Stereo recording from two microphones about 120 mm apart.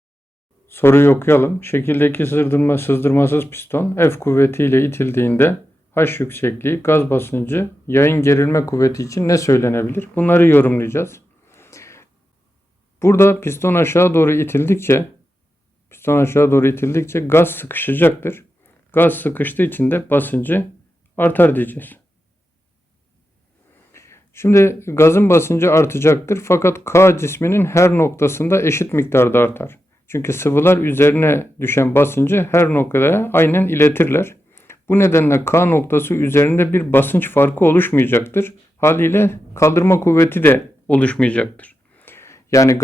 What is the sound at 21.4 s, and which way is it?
Speech, 15° left (ahead or behind).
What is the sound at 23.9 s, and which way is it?
Speech, 25° left (ahead or behind).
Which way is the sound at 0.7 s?
20° left (ahead or behind).